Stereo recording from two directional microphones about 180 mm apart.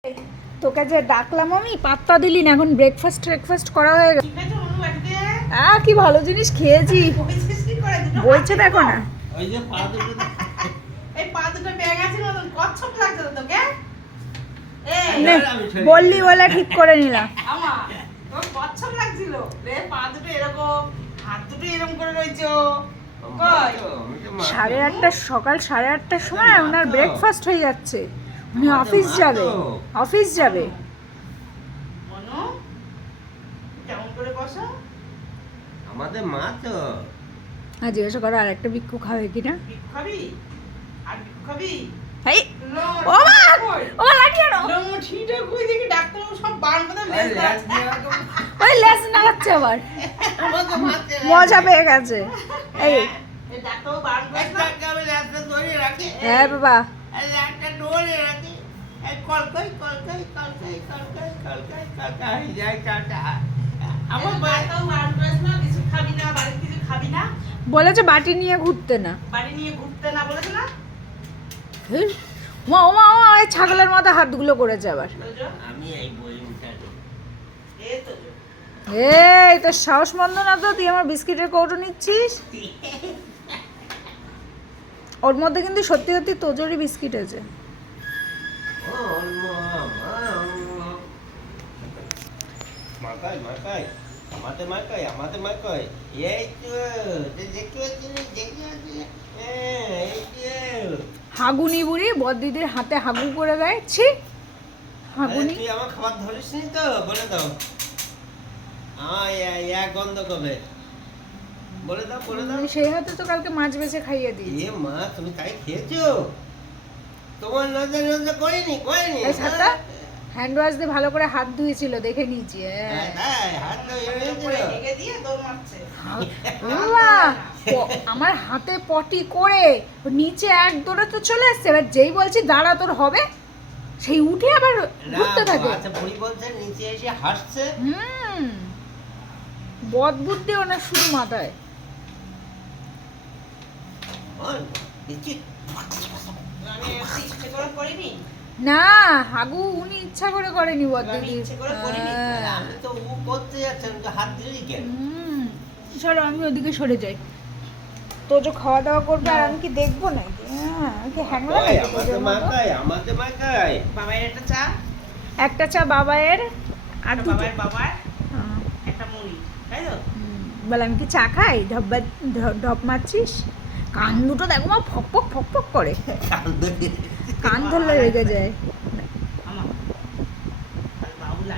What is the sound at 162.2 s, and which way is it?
A woman's voice, 15° right (ahead or behind).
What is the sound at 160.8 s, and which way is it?
A woman's voice, 15° left (ahead or behind).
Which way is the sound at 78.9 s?
20° left (ahead or behind).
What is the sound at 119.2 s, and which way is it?
A woman's voice, 15° left (ahead or behind).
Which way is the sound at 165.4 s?
10° right (ahead or behind).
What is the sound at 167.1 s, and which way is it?
A woman's voice, 5° left (ahead or behind).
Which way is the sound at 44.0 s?
10° right (ahead or behind).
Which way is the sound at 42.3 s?
25° left (ahead or behind).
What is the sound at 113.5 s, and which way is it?
A woman's voice, 15° left (ahead or behind).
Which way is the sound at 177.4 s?
15° left (ahead or behind).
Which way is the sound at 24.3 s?
5° left (ahead or behind).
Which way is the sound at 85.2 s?
15° left (ahead or behind).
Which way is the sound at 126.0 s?
15° left (ahead or behind).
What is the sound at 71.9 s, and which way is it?
A woman's voice, 25° left (ahead or behind).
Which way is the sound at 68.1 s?
20° left (ahead or behind).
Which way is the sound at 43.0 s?
30° left (ahead or behind).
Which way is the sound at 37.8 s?
25° left (ahead or behind).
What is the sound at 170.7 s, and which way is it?
A woman's voice, 15° left (ahead or behind).